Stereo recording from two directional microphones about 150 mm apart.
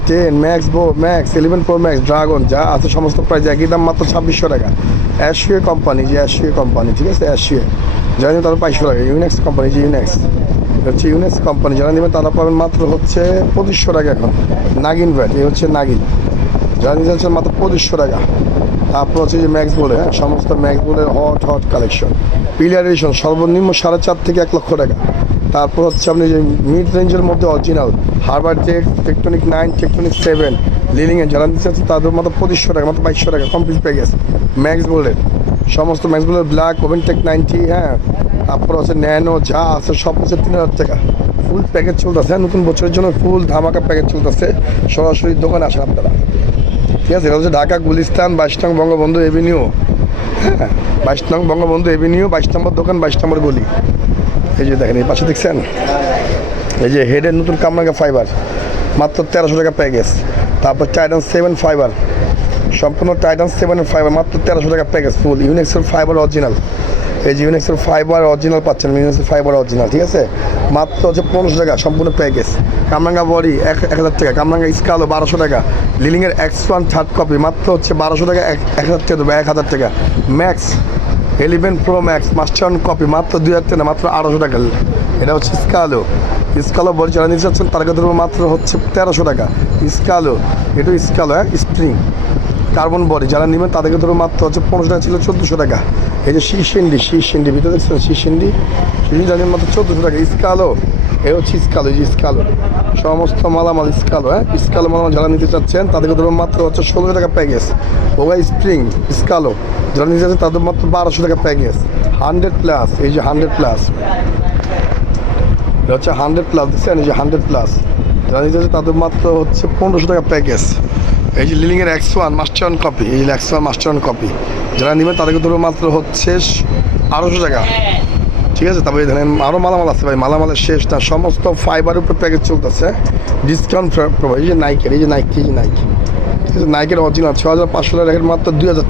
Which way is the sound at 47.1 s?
15° left (ahead or behind).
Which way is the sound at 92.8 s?
20° left (ahead or behind).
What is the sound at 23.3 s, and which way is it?
Speech, 20° left (ahead or behind).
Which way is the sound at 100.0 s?
10° left (ahead or behind).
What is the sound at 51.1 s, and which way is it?
Speech, 15° left (ahead or behind).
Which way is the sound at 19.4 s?
15° left (ahead or behind).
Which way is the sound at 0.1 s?
15° left (ahead or behind).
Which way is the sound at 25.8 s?
20° left (ahead or behind).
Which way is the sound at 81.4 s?
15° left (ahead or behind).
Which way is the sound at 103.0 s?
40° left (ahead or behind).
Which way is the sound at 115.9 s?
45° left (ahead or behind).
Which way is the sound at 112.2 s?
40° left (ahead or behind).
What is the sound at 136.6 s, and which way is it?
Speech, 10° left (ahead or behind).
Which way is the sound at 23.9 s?
50° left (ahead or behind).